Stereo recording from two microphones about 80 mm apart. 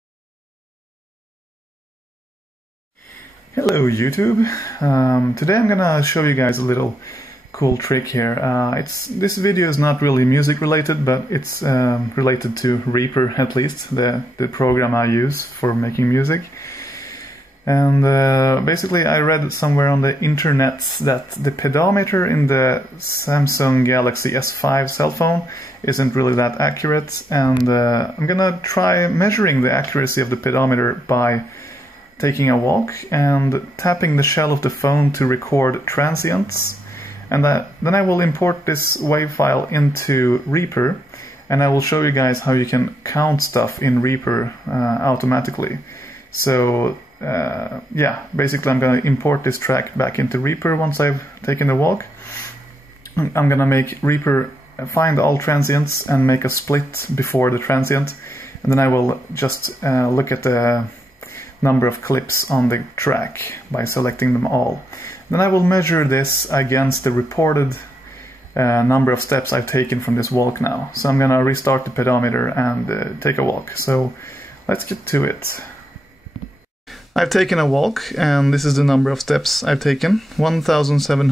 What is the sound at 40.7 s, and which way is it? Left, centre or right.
Speech, left.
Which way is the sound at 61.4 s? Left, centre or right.
Left.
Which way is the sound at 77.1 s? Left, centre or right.
Centre.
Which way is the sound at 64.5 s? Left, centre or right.
Left.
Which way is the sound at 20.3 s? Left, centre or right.
Left.